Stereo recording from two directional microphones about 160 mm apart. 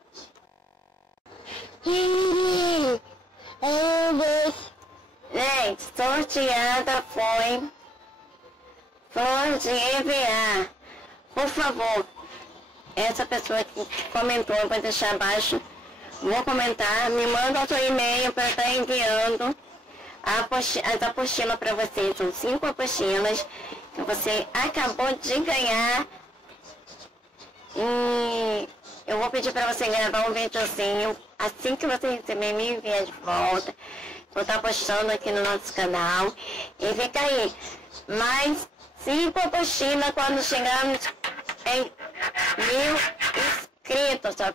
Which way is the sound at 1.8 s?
30° left (ahead or behind).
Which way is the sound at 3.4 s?
30° left (ahead or behind).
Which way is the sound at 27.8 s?
5° left (ahead or behind).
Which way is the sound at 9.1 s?
10° left (ahead or behind).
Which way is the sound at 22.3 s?
5° left (ahead or behind).